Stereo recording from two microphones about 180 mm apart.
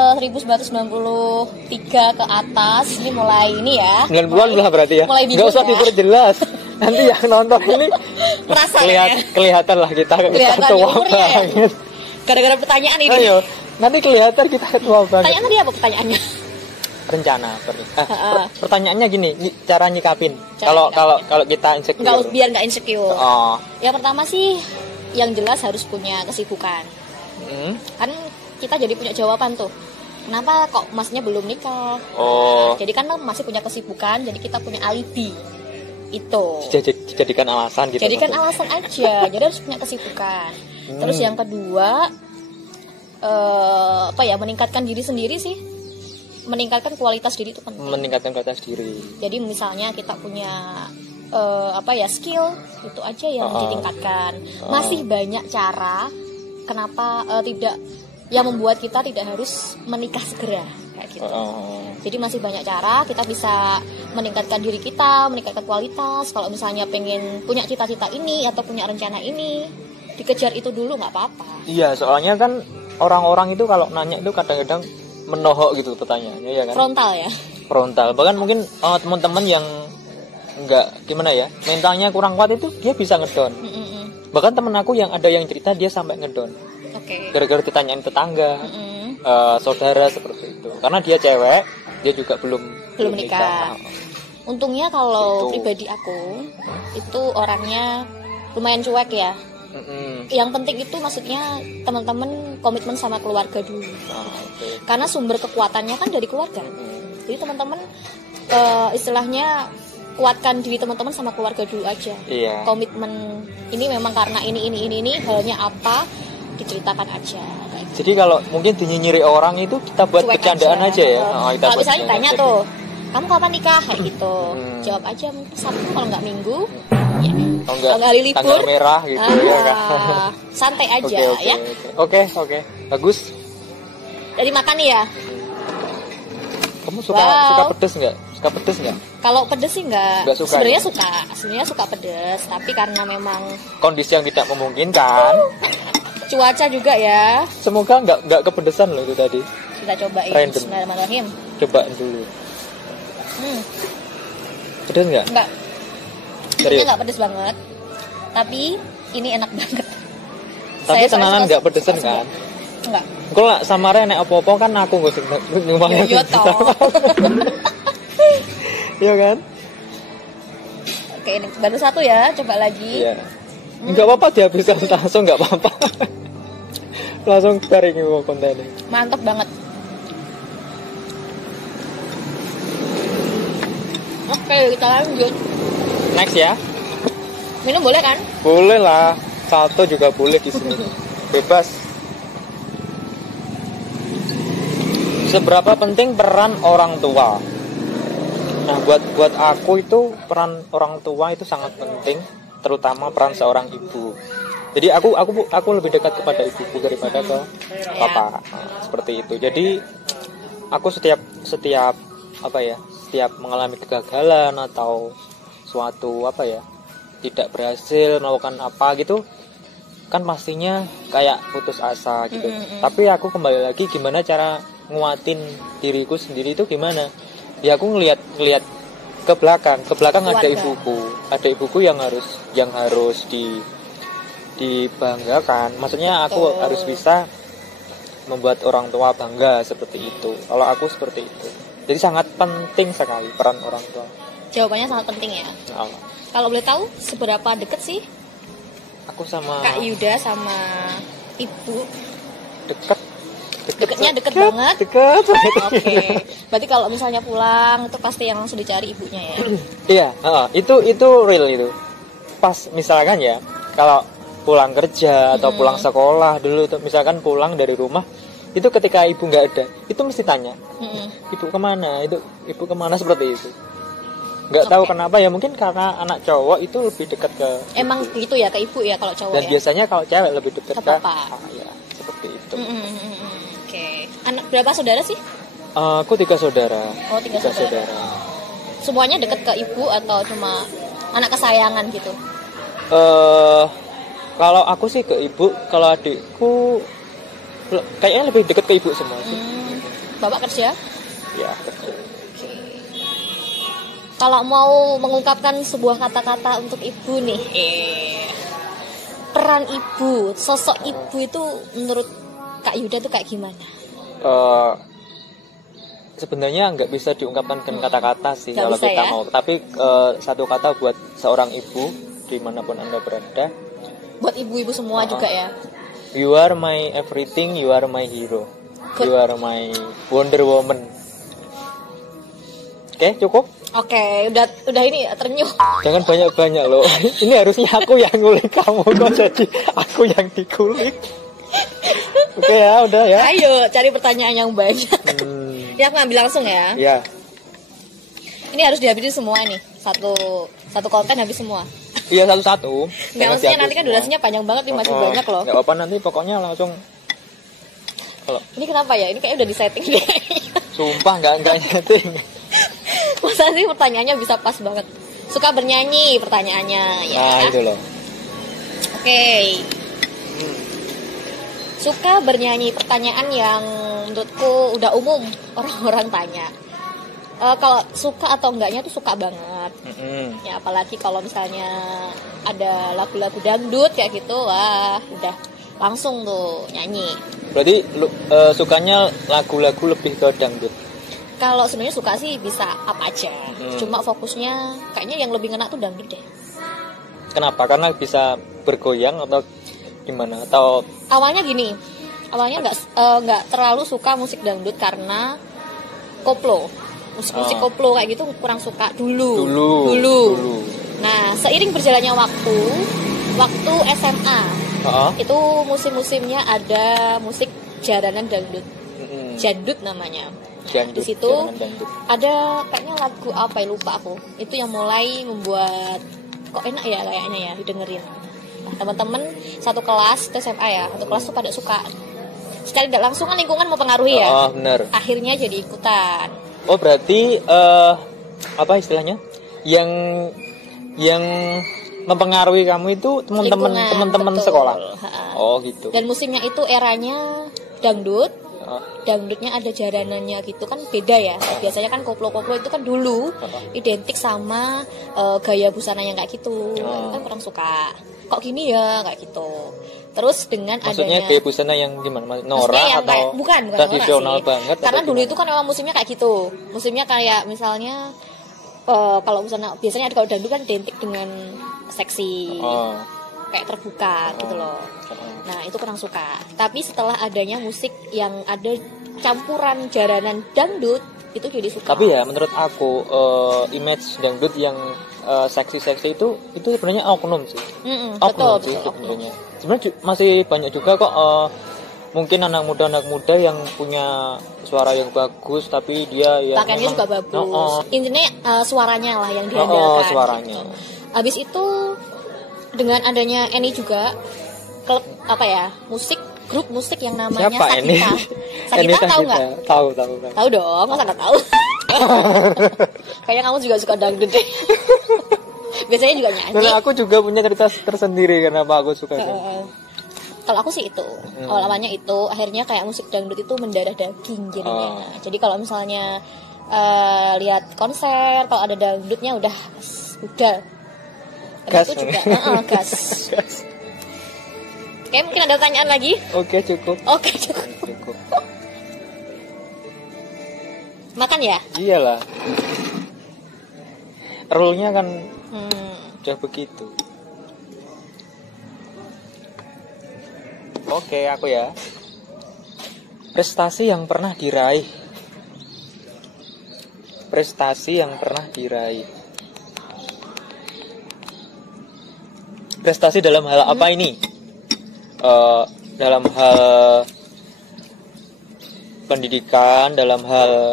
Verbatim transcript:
seribu sembilan ratus sembilan puluh tiga ke atas, ini mulai ini ya. sembilan puluhan lah berarti ya. Mulai bingung. Gak usah diperjelas. Nanti yang nonton ini merasa kelihat, ya? Kelihatan lah kita kelihatan tua banget. Ya? Gara-gara pertanyaan ini. Ayo, nanti kelihatan kita tua banget. Pertanyaan tadi apa pertanyaannya? Rencana pernikahan. Eh, per pertanyaannya gini, cara nyikapin. Kalau kalau kalau kita insecure. Enggak, biar nggak insecure. Oh. Yang pertama sih, yang jelas harus punya kesibukan. Hmm. Kan kita jadi punya jawaban tuh. Kenapa kok masnya belum nikah? Oh. Nah, jadi kan masih punya kesibukan, jadi kita punya alibi. Itu. Dijadikan alasan gitu. Jadikan alasan aja. Jadi harus punya kesibukan. Hmm. Terus yang kedua, uh, apa ya? Meningkatkan diri sendiri sih. Meningkatkan kualitas diri itu penting. Meningkatkan kualitas diri. Jadi misalnya kita punya uh, apa ya skill itu aja yang uh, ditingkatkan. Uh, Masih banyak cara kenapa uh, tidak yang membuat kita tidak harus menikah segera kayak gitu. Uh, Jadi masih banyak cara kita bisa meningkatkan diri kita, meningkatkan kualitas. Kalau misalnya pengen punya cita-cita ini atau punya rencana ini, dikejar itu dulu nggak apa-apa. Iya, soalnya kan orang-orang itu kalau nanya itu kadang-kadang menohok gitu pertanyaannya ya kan. Frontal ya. Frontal. Bahkan mungkin oh, teman-teman yang enggak gimana ya, mentalnya kurang kuat itu dia bisa ngedown. Mm -mm. Bahkan temen aku yang ada yang cerita dia sampai ngedown. Oke. Okay. Gara-gara ditanyain tetangga, mm -mm. uh, saudara seperti itu. Karena dia cewek, dia juga belum belum nikah. nikah. Untungnya kalau itu. Pribadi aku itu orangnya lumayan cuek ya. Mm-hmm. Yang penting itu maksudnya teman-teman komitmen sama keluarga dulu. Oh, okay. Karena sumber kekuatannya kan dari keluarga. Mm-hmm. Jadi teman-teman uh, istilahnya kuatkan diri teman-teman sama keluarga dulu aja. Yeah. Komitmen ini memang karena ini ini ini ini halnya apa diceritakan aja. Gitu. Jadi kalau mungkin dinyinyiri orang itu kita buat cuek bercandaan aja, aja ya. Oh, kalau misalnya tanya tuh, kamu kapan nikah kayak gitu, hmm. jawab aja mungkin Sabtu kalau nggak Minggu. Ya. Oh, enggak, hari libur tanggal merah gitu ah, ya kan. Santai aja okay, okay, ya. Oke, okay. oke. Okay, okay. Bagus. Jadi makan nih ya. Kamu suka wow. suka pedes enggak? Suka pedes enggak? Kalau pedes sih enggak. Sebenarnya ya? suka. Sebenarnya suka pedes, tapi karena memang kondisi yang tidak memungkinkan. Cuaca juga ya. Semoga enggak enggak kepedesan loh itu tadi. Kita cobain. Bismillahirrahmanirrahim. Cobain dulu. Hmm. Pedes enggak? Enggak. Ini nggak pedes banget, tapi ini enak banget. Tapi tenanan nggak pedesan kan? Enggak. Kalau lah samare nek opo-opo kan aku nggak nyumbang. Iya toh. Iya kan? Oke, ini baru satu ya, coba lagi. Iya. Nggak hmm. apa-apa dihabiskan langsung nggak apa-apa. Langsung tarik ini kontennya. Mantap banget. Oke, kita lanjut. Next ya. Minum boleh kan? Boleh lah. Salto juga boleh di sini. Bebas. Seberapa penting peran orang tua? Nah, buat buat aku itu peran orang tua itu sangat penting, terutama peran seorang ibu. Jadi aku aku aku lebih dekat kepada ibuku daripada ke papa. Nah, seperti itu. Jadi aku setiap setiap apa ya? Setiap mengalami kegagalan atau suatu apa ya tidak berhasil melakukan apa gitu kan pastinya kayak putus asa gitu. Mm-hmm. Tapi aku kembali lagi gimana cara nguatin diriku sendiri itu gimana? Ya aku ngelihat ngelihat ke belakang, ke belakang Keluarga. ada ibuku, ada ibuku yang harus yang harus di dibanggakan. Maksudnya aku oh. harus bisa membuat orang tua bangga seperti itu. Kalau aku seperti itu. Jadi sangat penting sekali peran orang tua. Jawabannya sangat penting ya. Oh. Kalau boleh tahu seberapa deket sih? Aku sama Kak Yuda sama ibu. Deket. deket Deketnya deket, deket banget. Deket. Oke. Okay. Berarti kalau misalnya pulang itu pasti yang langsung dicari ibunya ya. Iya. Uh, itu itu real itu. Pas misalkan ya, kalau pulang kerja atau hmm. pulang sekolah dulu, misalkan pulang dari rumah. Itu ketika ibu nggak ada, itu mesti tanya, hmm. ibu kemana? Itu ibu kemana seperti itu. Nggak okay. tahu kenapa ya, mungkin karena anak cowok itu lebih dekat ke emang ibu. Gitu ya ke ibu ya kalau cowok. Dan ya? Biasanya kalau cewek lebih dekat ke papa. Ah, ya seperti itu. Mm-hmm. Oke. Okay. Anak berapa saudara sih? Uh, aku tiga saudara. Oh tiga, tiga saudara. saudara. Semuanya dekat ke ibu atau cuma anak kesayangan gitu? Uh, kalau aku sih ke ibu, kalau adikku Kayaknya lebih dekat ke ibu semua sih. Hmm. Bapak kerja? Ya, kerja. Oke. Kalau mau mengungkapkan sebuah kata-kata untuk ibu nih, eh, peran ibu, sosok ibu itu menurut Kak Yuda tuh kayak gimana? Uh, sebenarnya nggak bisa diungkapkan dengan kata-kata sih gak kalau kita ya? mau. Tapi uh, satu kata buat seorang ibu dimanapun Anda berada. Buat ibu-ibu semua uh, juga ya. You are my everything, you are my hero. Good. You are my Wonder Woman. Oke, okay, cukup? Oke, okay, udah udah ini ternyuh. Jangan banyak-banyak loh. Ini harusnya aku yang ngulik kamu kok jadi aku yang dikulik. Oke okay, ya, udah ya. Ayo, cari pertanyaan yang banyak. Hmm. Ya, aku ngambil langsung ya. Ya. Ini harus dihabisi semua nih. Satu satu konten habis semua. Iya, satu-satu. Nggak, maksudnya nanti kan durasinya panjang banget nih, masih oh, banyak loh. Nggak apa-apa, nanti pokoknya langsung. Kalau ini kenapa ya? Ini kayaknya udah disetting deh. Sumpah nggak nggak setting. Masa sih pertanyaannya bisa pas banget. Suka bernyanyi pertanyaannya ya. Nah, itu loh. Oke. Okay. Hmm. Suka bernyanyi, pertanyaan yang menurutku udah umum orang-orang tanya. Uh, kalau suka atau enggaknya tuh suka banget. Mm-hmm. Ya apalagi kalau misalnya ada lagu-lagu dangdut kayak gitu, wah udah langsung tuh nyanyi. Berarti lu, uh, sukanya lagu-lagu lebih ke dangdut? Kalau sebenarnya suka sih bisa apa aja. Mm. Cuma fokusnya kayaknya yang lebih ngena tuh dangdut deh. Kenapa? Karena bisa bergoyang atau gimana? Atau awalnya gini, awalnya nggak nggak uh, terlalu suka musik dangdut karena koplo. Musik-musik oh. koplo kayak gitu kurang suka dulu. Dulu. Dulu. Dulu. Nah, seiring berjalannya waktu, waktu S M A, uh-huh. itu musim-musimnya ada musik jaranan dangdut, mm-hmm. jadut namanya. Nah, di situ ada kayaknya lagu apa ya lupa aku. Itu yang mulai membuat kok enak ya kayaknya ya didengerin. Nah, teman-teman satu kelas S M A ya, satu kelas tuh pada suka. Secara tidak langsung kan lingkungan mau pengaruhi ya. Oh, benar. Akhirnya jadi ikutan. Oh berarti uh, apa istilahnya yang yang mempengaruhi kamu itu teman-teman teman-teman sekolah. Ha. Oh gitu. Dan musimnya itu eranya dangdut. Uh. Dangdutnya ada jaranannya gitu kan beda ya. Uh. Biasanya kan koplo-koplo itu kan dulu uh. identik sama uh, gaya busana yang kayak gitu. Uh. Kan kurang suka. Kok gini ya kayak gitu. Terus dengan maksudnya adanya kayak busana yang gimana? Norak yang atau kayak, bukan, bukan tradisional banget? Karena dulu gimana? Itu kan memang musimnya kayak gitu. Musimnya kayak misalnya uh, kalau busana biasanya kalau dangdut kan identik dengan seksi, oh. kayak terbuka oh. gitu loh. Oh. Nah itu kurang suka. Tapi setelah adanya musik yang ada campuran jaranan dangdut itu jadi suka. Tapi ya menurut aku uh, image dangdut yang uh, seksi-seksi itu itu sebenarnya oknum sih. Mm-mm, oknum betul, sih betul, sebenarnya. Sebenarnya masih banyak juga kok uh, mungkin anak muda anak muda yang punya suara yang bagus tapi dia ya pakaiannya juga bagus. No, oh. Intinya uh, suaranya lah yang diandalkan. No, oh, suaranya. Gitu. Habis itu dengan adanya Eni juga klub apa ya musik grup musik yang namanya siapa Sakita. Eni? Sakita tahu nggak? Tahu tahu tahu. Tahu dong, masa nggak tahu? Kayaknya kamu juga suka dangdut deh. Biasanya juga nyanyi. Karena aku juga punya cerita tersendiri kenapa aku suka dangdut. Uh, kalau aku sih itu hmm. awal-awalnya itu akhirnya kayak musik dangdut itu mendarah daging jadinya. Oh. Jadi kalau misalnya uh, lihat konser kalau ada dangdutnya udah udah. Gas itu juga uh, uh, gas. gas. Oke, mungkin ada pertanyaan lagi? Oke, cukup. Oke, cukup. cukup. Makan ya? Iyalah. Rule-nya kan hmm. udah begitu. Oke, aku ya. Prestasi yang pernah diraih. Prestasi yang pernah diraih. Prestasi dalam hal hmm. apa ini? Uh, dalam hal pendidikan, dalam hal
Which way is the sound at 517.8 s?
20° left (ahead or behind).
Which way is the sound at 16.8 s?
25° left (ahead or behind).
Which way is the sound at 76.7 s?
30° right (ahead or behind).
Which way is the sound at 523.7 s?
35° right (ahead or behind).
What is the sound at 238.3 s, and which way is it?
A man's voice, 30° left (ahead or behind).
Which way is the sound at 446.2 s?
30° right (ahead or behind).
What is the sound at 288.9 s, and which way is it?
A woman's voice, 30° right (ahead or behind).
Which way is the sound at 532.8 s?
35° left (ahead or behind).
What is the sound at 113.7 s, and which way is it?
A woman's voice, 35° right (ahead or behind).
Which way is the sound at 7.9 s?
20° right (ahead or behind).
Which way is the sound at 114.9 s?
30° right (ahead or behind).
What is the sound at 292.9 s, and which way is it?
A man's voice, 30° left (ahead or behind).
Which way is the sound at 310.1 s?
35° right (ahead or behind).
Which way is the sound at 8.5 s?
35° right (ahead or behind).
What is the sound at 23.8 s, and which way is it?
A woman's voice, 35° right (ahead or behind).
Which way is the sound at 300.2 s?
30° right (ahead or behind).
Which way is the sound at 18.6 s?
30° left (ahead or behind).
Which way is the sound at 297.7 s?
30° left (ahead or behind).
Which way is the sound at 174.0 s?
35° left (ahead or behind).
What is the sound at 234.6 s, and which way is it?
A man's voice, 35° left (ahead or behind).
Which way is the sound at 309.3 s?
30° right (ahead or behind).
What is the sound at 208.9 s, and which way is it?
Speech, 35° left (ahead or behind).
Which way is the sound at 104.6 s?
30° right (ahead or behind).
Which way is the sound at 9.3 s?
30° left (ahead or behind).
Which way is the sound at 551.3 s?
25° left (ahead or behind).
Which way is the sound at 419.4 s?
30° right (ahead or behind).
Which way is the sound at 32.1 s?
25° left (ahead or behind).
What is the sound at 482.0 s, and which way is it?
Speech, 35° left (ahead or behind).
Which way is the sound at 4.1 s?
35° left (ahead or behind).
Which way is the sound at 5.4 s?
25° left (ahead or behind).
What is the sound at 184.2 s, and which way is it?
A woman's voice, 35° right (ahead or behind).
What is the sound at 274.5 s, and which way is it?
Speech, 25° left (ahead or behind).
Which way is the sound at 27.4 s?
30° left (ahead or behind).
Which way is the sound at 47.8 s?
35° left (ahead or behind).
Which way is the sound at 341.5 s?
35° right (ahead or behind).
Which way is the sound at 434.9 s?
30° right (ahead or behind).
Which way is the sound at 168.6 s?
35° left (ahead or behind).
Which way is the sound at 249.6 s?
40° right (ahead or behind).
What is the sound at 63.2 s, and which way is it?
A woman's voice, 30° right (ahead or behind).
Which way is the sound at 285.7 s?
30° left (ahead or behind).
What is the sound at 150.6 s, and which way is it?
A woman's voice, 35° right (ahead or behind).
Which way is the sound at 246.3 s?
35° right (ahead or behind).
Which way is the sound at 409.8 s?
35° right (ahead or behind).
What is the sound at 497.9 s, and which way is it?
A woman's voice, 30° right (ahead or behind).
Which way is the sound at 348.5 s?
35° right (ahead or behind).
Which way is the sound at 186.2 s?
35° left (ahead or behind).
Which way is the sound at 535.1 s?
30° right (ahead or behind).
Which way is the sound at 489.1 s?
30° left (ahead or behind).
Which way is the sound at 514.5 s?
40° left (ahead or behind).